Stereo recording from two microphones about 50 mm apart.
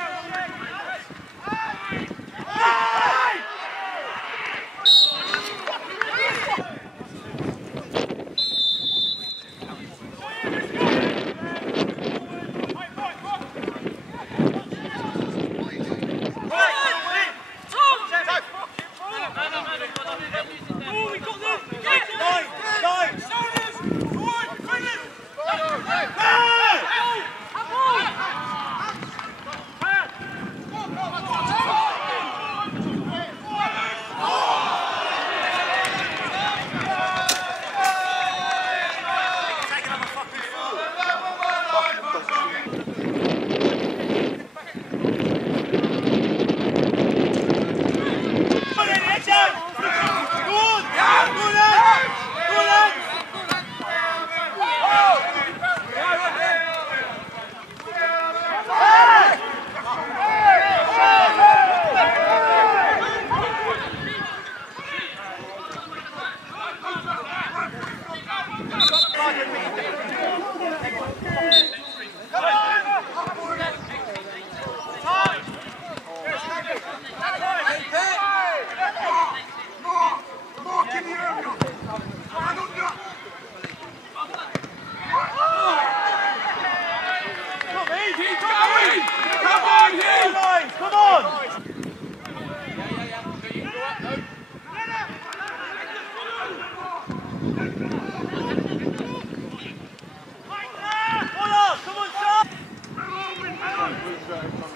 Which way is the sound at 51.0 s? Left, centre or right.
Centre.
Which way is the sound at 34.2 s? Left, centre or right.
Centre.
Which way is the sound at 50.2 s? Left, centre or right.
Left.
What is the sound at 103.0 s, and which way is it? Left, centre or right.
Boat, right.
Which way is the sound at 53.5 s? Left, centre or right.
Left.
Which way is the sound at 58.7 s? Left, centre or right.
Centre.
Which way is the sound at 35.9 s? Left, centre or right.
Centre.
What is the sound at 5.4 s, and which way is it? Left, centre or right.
Run, centre.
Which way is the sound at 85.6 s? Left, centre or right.
Left.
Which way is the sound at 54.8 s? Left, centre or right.
Left.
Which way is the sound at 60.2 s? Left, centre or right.
Centre.